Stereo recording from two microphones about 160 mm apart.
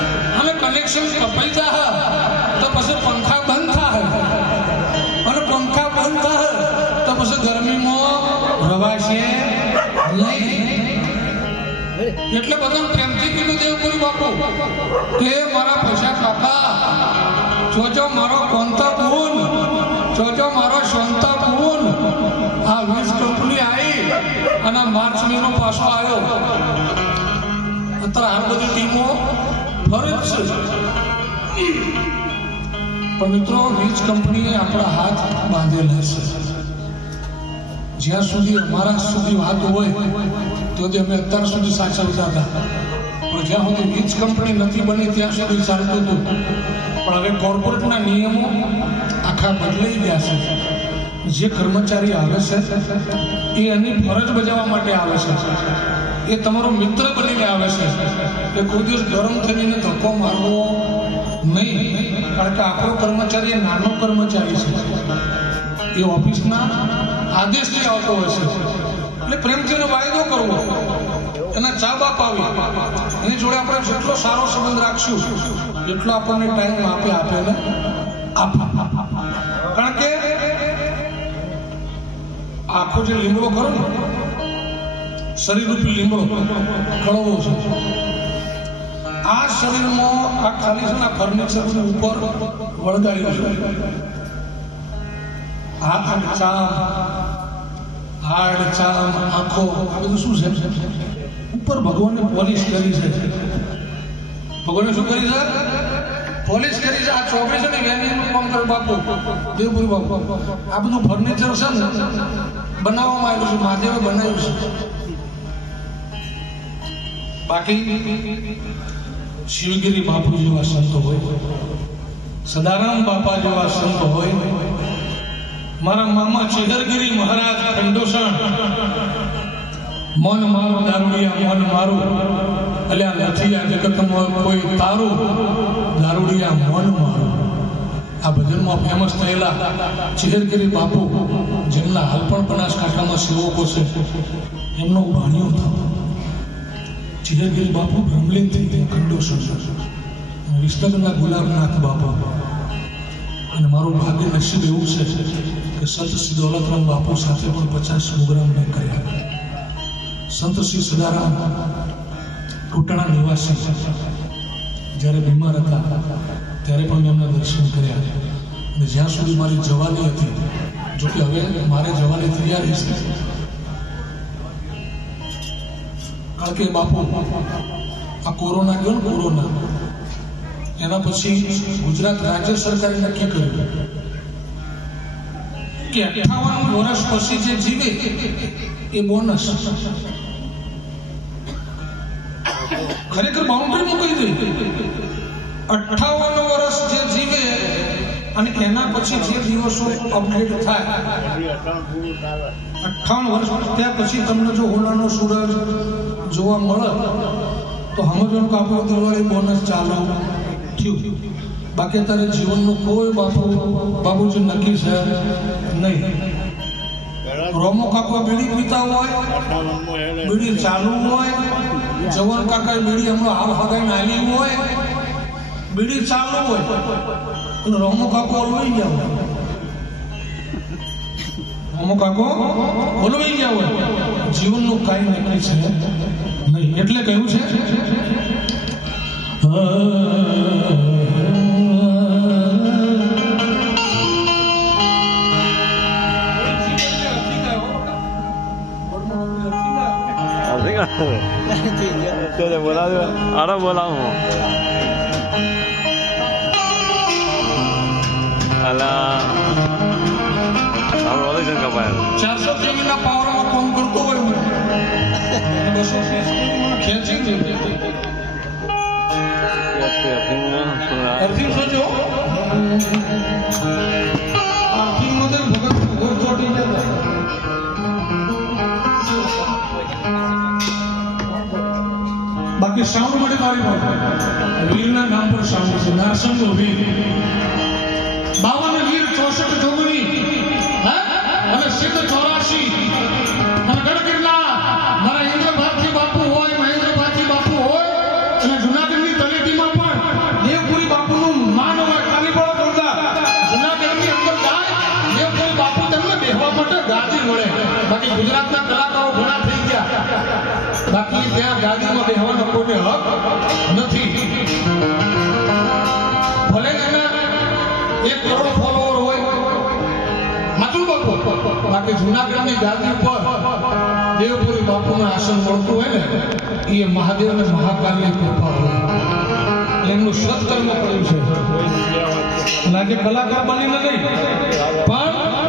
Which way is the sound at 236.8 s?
45° left (ahead or behind).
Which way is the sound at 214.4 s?
45° left (ahead or behind).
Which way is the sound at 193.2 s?
45° left (ahead or behind).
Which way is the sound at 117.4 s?
50° left (ahead or behind).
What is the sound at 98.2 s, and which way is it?
A man's voice, 45° left (ahead or behind).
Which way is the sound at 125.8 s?
45° left (ahead or behind).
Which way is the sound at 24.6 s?
45° left (ahead or behind).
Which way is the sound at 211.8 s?
45° left (ahead or behind).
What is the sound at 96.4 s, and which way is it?
A man's voice, 45° left (ahead or behind).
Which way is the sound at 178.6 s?
40° left (ahead or behind).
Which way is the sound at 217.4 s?
45° left (ahead or behind).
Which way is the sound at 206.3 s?
45° left (ahead or behind).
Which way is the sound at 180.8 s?
40° left (ahead or behind).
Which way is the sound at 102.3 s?
45° left (ahead or behind).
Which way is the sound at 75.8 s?
45° left (ahead or behind).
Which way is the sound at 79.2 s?
45° left (ahead or behind).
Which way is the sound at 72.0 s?
45° left (ahead or behind).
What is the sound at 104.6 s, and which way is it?
A man's voice, 45° left (ahead or behind).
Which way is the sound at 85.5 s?
50° left (ahead or behind).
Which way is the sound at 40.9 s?
50° left (ahead or behind).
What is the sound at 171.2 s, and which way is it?
A man's voice, 45° left (ahead or behind).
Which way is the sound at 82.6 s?
45° left (ahead or behind).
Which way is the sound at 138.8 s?
45° left (ahead or behind).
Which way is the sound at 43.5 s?
50° left (ahead or behind).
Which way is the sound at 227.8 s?
45° left (ahead or behind).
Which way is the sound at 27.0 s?
40° left (ahead or behind).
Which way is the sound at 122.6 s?
45° left (ahead or behind).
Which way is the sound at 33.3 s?
50° left (ahead or behind).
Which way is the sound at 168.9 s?
40° left (ahead or behind).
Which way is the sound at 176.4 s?
40° left (ahead or behind).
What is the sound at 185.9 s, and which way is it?
A man's voice, 45° left (ahead or behind).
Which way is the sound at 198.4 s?
45° left (ahead or behind).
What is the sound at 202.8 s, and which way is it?
A man's voice, 45° left (ahead or behind).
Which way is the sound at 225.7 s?
40° left (ahead or behind).